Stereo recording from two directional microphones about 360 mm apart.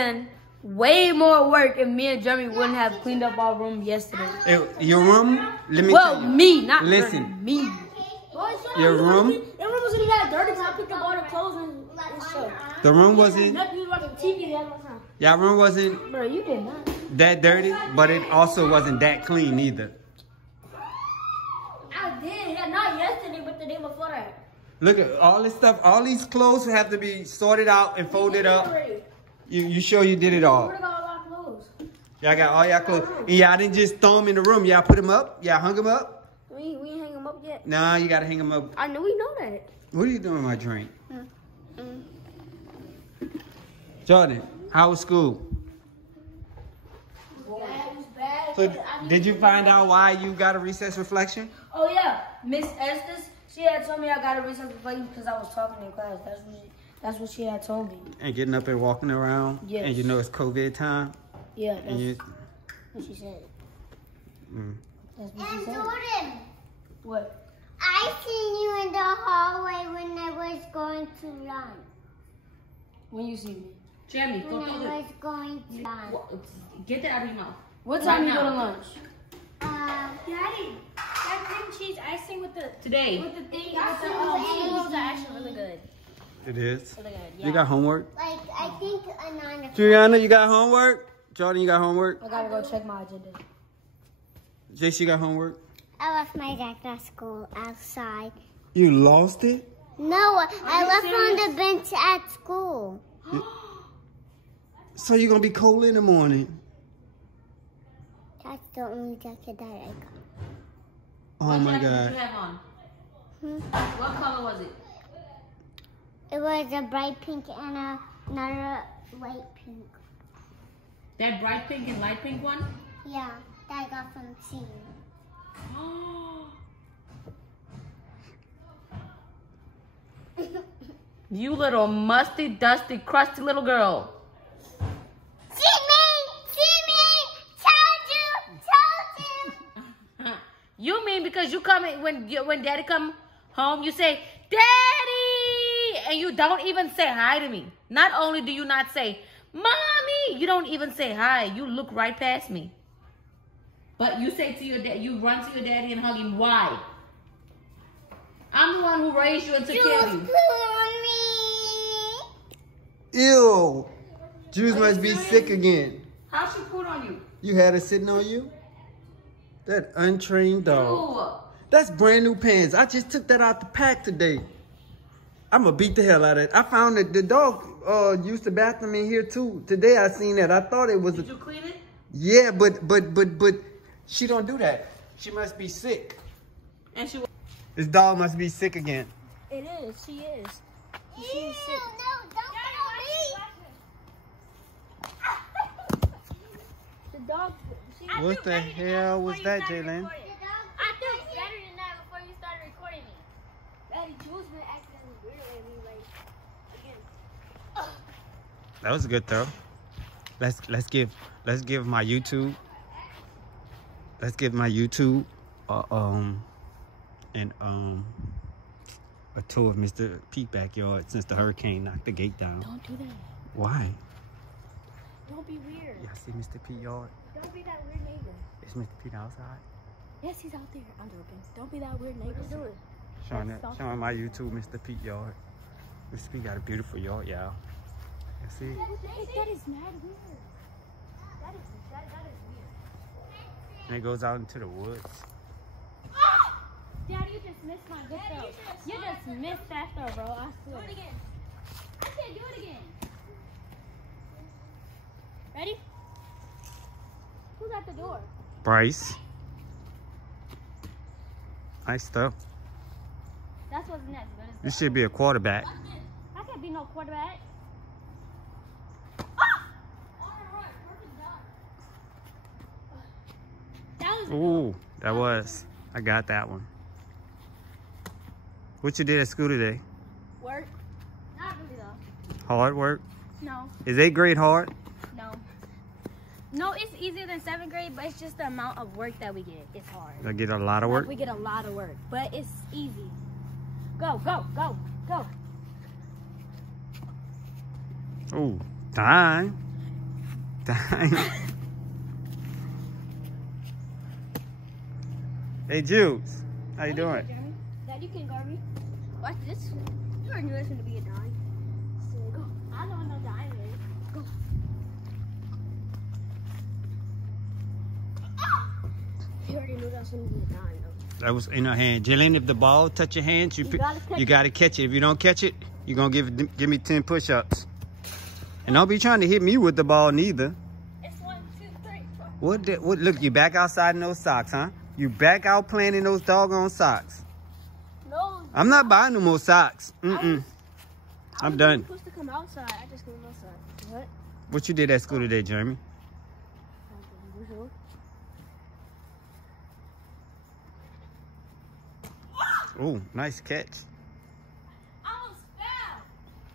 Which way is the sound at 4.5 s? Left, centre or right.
Centre.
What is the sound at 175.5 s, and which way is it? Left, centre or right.
A man's voice, centre.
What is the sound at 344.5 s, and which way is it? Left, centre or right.
A man's voice, centre.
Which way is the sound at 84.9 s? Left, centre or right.
Centre.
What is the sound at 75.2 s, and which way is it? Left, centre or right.
Speech, centre.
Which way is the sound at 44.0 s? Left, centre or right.
Centre.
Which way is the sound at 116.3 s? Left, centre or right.
Centre.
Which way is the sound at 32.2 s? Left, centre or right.
Centre.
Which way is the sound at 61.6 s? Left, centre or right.
Centre.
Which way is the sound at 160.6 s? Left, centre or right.
Centre.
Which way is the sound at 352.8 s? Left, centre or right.
Centre.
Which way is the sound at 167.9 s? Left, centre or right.
Right.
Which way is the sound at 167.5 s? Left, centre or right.
Centre.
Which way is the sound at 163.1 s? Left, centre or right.
Centre.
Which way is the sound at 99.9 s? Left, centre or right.
Centre.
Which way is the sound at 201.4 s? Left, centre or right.
Centre.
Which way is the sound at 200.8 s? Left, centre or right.
Centre.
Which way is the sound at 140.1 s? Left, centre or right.
Centre.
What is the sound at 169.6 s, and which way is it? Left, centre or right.
A man's voice, centre.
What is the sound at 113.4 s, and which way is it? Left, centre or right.
A child's voice, centre.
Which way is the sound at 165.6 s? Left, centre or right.
Right.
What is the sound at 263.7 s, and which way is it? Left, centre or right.
Speech, centre.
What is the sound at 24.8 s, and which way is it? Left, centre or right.
Speech, centre.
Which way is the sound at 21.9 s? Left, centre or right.
Centre.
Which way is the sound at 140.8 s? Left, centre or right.
Centre.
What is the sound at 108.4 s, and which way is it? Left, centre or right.
A woman's voice, centre.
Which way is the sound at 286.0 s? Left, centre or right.
Centre.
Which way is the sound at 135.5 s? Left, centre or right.
Centre.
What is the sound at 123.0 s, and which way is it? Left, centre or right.
A woman's voice, centre.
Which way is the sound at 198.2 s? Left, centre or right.
Centre.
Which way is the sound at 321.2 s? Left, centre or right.
Centre.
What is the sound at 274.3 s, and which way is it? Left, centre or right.
Speech, centre.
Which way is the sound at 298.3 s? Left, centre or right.
Centre.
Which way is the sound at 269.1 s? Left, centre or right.
Centre.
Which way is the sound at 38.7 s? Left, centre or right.
Centre.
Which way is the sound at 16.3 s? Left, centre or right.
Centre.